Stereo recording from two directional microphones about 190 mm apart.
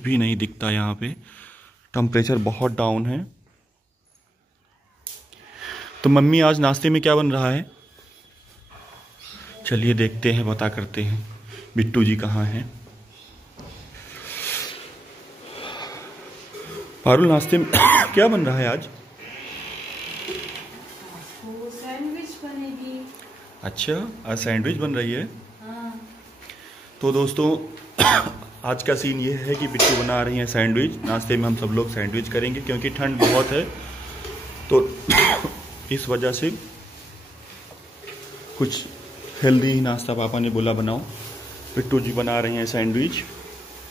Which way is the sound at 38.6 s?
20° left (ahead or behind).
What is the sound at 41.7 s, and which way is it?
Speech, 10° left (ahead or behind).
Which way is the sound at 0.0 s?
10° left (ahead or behind).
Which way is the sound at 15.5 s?
25° left (ahead or behind).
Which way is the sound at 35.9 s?
10° left (ahead or behind).